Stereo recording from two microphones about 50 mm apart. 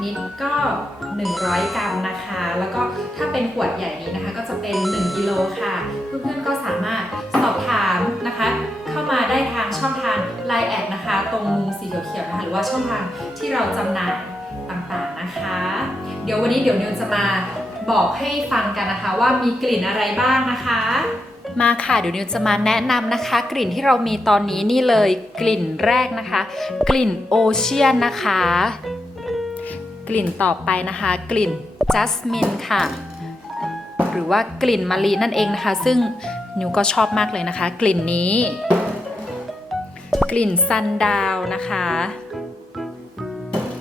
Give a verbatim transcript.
นิดก็หนึ่งร้อยกรัมนะคะแล้วก็ถ้าเป็นขวดใหญ่นี้นะคะก็จะเป็นหนึ่งกิโลค่ะเพื่อนๆก็สามารถสอบถามนะคะเข้ามาได้ทางช่องทาง ไลน์ แอดนะคะตรงมุมสีเขียวๆนะคะหรือว่าช่องทางที่เราจำหน่ายต่างๆนะคะเดี๋ยววันนี้เดี๋ยวนิวจะมาบอกให้ฟังกันนะคะว่ามีกลิ่นอะไรบ้างนะคะมาค่ะเดี๋ยวนิวจะมาแนะนำนะคะกลิ่นที่เรามีตอนนี้นี่เลยกลิ่นแรกนะคะกลิ่นโอเชียนนะคะกลิ่นต่อไปนะคะกลิ่นจัสมินค่ะหรือว่ากลิ่นมะลินั่นเองนะคะซึ่งนิวก็ชอบมากเลยนะคะกลิ่นนี้กลิ่นซันดาวนะคะ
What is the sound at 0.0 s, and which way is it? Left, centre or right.
A woman's voice, centre.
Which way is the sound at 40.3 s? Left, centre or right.
Left.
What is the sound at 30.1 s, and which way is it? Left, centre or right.
A woman's voice, left.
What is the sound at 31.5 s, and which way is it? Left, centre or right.
A woman's voice, centre.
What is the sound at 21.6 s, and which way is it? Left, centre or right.
Speech, left.